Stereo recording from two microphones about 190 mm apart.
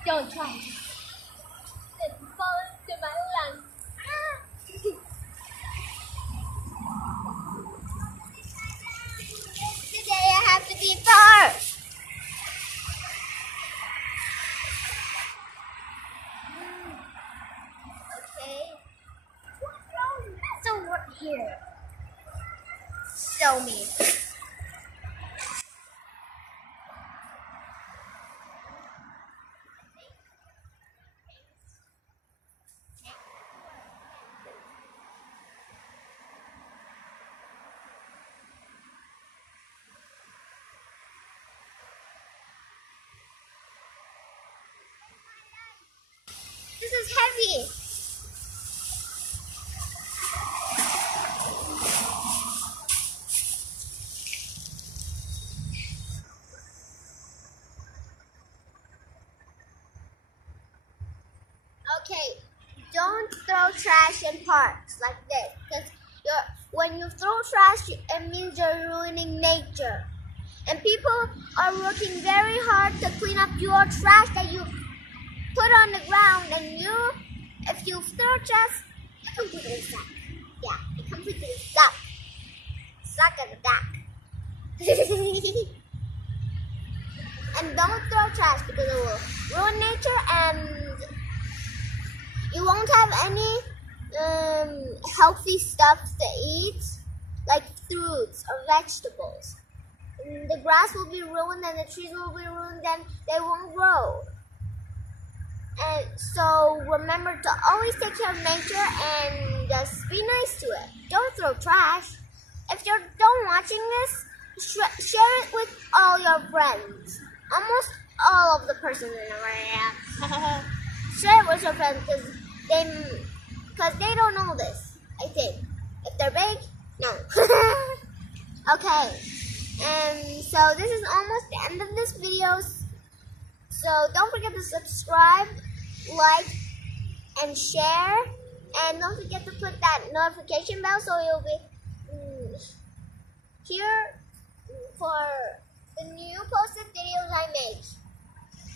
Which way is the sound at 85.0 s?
15° right (ahead or behind).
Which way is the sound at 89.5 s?
20° right (ahead or behind).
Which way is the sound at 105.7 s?
15° right (ahead or behind).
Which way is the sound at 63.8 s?
20° right (ahead or behind).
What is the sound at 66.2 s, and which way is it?
Child singing, 15° right (ahead or behind).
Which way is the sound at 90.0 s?
20° right (ahead or behind).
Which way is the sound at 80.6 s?
15° right (ahead or behind).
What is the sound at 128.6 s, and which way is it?
A child's voice, 10° right (ahead or behind).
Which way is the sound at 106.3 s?
15° right (ahead or behind).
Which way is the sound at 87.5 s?
20° right (ahead or behind).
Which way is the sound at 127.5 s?
15° right (ahead or behind).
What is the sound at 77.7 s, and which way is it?
Speech, 20° right (ahead or behind).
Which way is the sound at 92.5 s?
25° right (ahead or behind).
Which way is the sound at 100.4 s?
15° right (ahead or behind).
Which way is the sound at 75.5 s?
15° right (ahead or behind).